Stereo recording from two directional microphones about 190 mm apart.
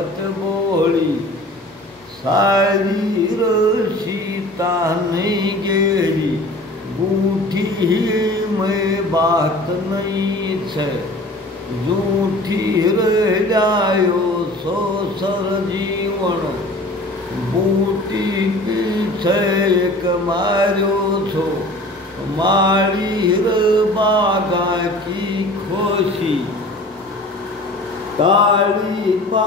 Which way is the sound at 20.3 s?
25° right (ahead or behind).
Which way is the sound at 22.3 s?
25° right (ahead or behind).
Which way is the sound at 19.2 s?
20° right (ahead or behind).